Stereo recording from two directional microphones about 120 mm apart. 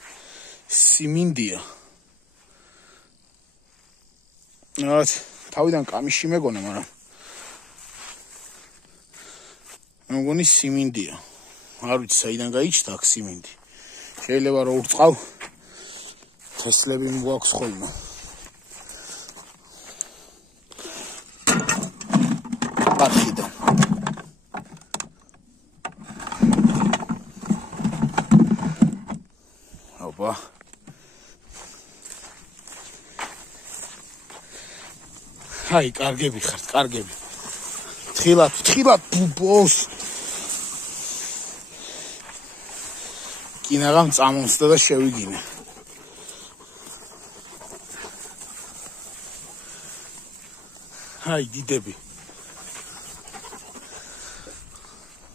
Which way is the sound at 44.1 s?
10° right (ahead or behind).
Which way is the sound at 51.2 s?
10° left (ahead or behind).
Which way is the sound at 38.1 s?
5° left (ahead or behind).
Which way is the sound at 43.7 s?
Centre (ahead or behind).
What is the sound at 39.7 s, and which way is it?
Speech, 20° right (ahead or behind).